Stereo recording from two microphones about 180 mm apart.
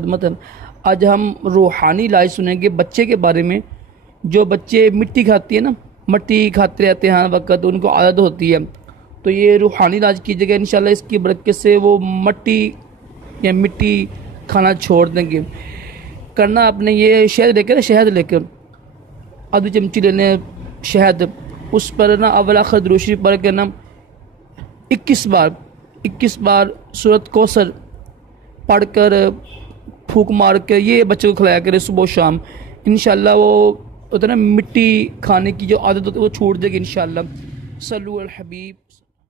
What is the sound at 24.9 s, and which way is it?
Speech, 60° right (ahead or behind).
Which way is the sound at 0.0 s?
50° right (ahead or behind).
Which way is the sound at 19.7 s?
55° right (ahead or behind).